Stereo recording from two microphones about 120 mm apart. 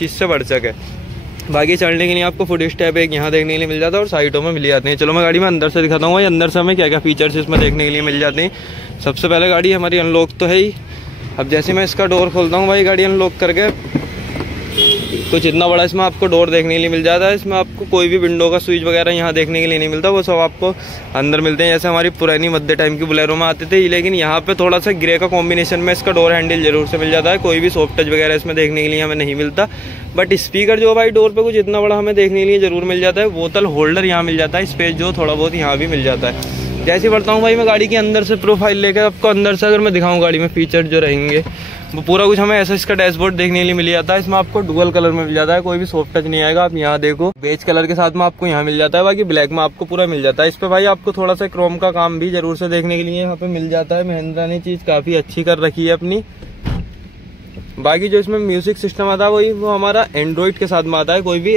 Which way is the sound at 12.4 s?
40° left (ahead or behind).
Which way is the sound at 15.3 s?
60° left (ahead or behind).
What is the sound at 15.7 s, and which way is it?
Speech, 40° left (ahead or behind).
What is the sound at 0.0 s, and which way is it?
Speech, 15° left (ahead or behind).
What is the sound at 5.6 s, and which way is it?
Speech, 45° left (ahead or behind).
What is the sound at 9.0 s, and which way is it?
Speech, 65° left (ahead or behind).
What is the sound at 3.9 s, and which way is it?
Speech, 30° left (ahead or behind).